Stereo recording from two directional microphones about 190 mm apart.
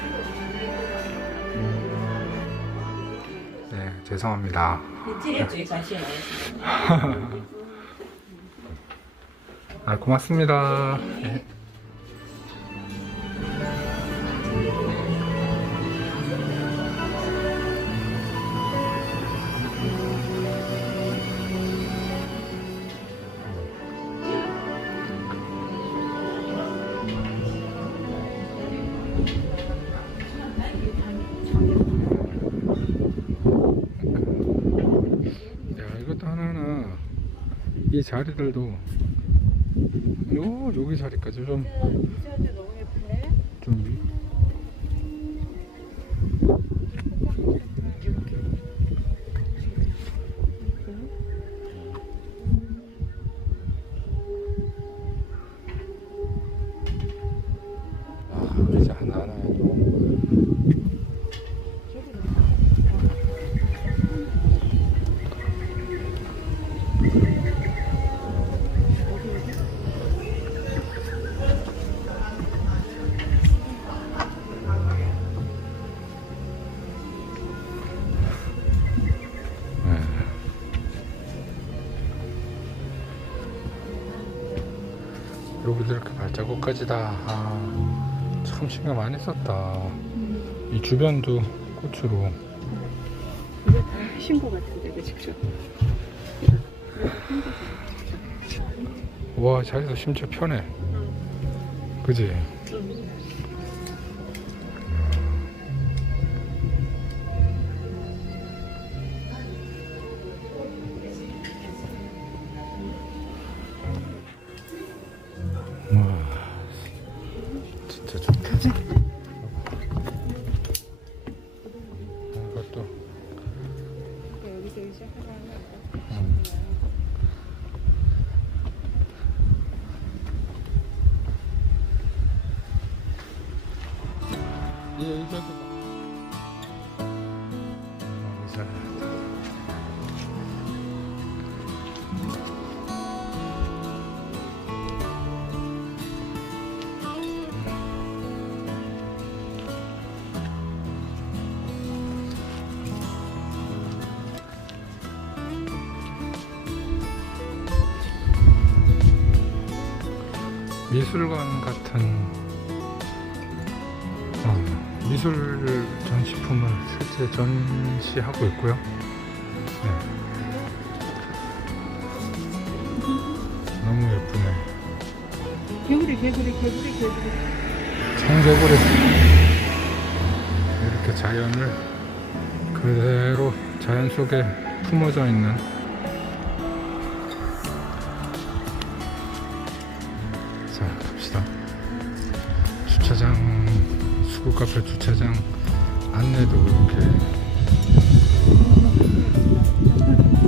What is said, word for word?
네, 죄송합니다. 아, 고맙습니다. 네. 이 자리들도 요 여기 자리까지 좀 좀 아, 이제 하나하나에도 여기도 이렇게 발자국까지 다, 아, 참 신경 많이 썼다. 음. 이 주변도 꽃으로. 이거 다 하신 거 같은데, 이거 직접. 와, 자리도 심지어 편해. 응. 그지? 응. 이것도 여기서 시작하면 이 의자도 미술관 같은 어, 미술 전시품을 실제 전시하고 있고요. 네. 너무 예쁘네. 개구리 개구리 개구리 개구리 청개구리. 이렇게 자연을 그대로 자연 속에 품어져 있는 주차장, 수국카페 주차장 안내도 이렇게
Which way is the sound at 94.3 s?
50° right (ahead or behind).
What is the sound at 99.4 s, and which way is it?
Speech, 5° left (ahead or behind).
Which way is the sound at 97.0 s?
5° right (ahead or behind).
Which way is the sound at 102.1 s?
Centre (ahead or behind).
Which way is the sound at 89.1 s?
10° left (ahead or behind).